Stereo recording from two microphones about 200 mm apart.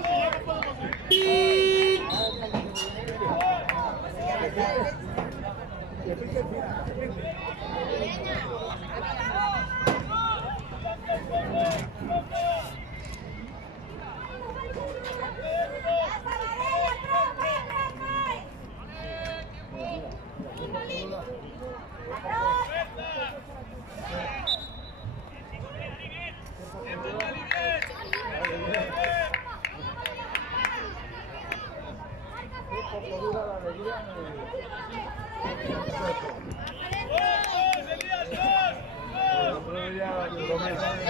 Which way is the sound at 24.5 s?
5° left (ahead or behind).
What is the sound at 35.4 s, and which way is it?
Run, 10° left (ahead or behind).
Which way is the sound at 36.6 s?
35° left (ahead or behind).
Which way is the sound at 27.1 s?
55° left (ahead or behind).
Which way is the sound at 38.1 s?
55° left (ahead or behind).